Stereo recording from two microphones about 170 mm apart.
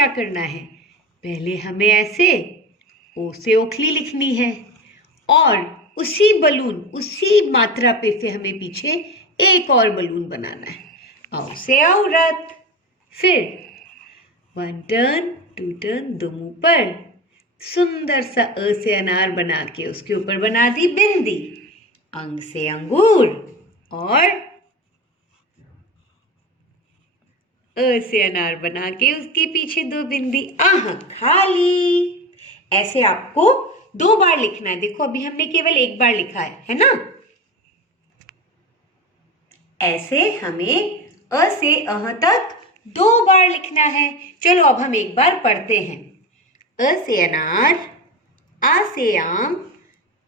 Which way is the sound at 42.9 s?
40° left (ahead or behind).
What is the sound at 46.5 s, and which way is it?
A woman's voice, 50° left (ahead or behind).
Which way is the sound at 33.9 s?
45° left (ahead or behind).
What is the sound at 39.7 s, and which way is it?
A woman's voice, 20° left (ahead or behind).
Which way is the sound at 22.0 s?
35° left (ahead or behind).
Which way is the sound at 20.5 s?
50° left (ahead or behind).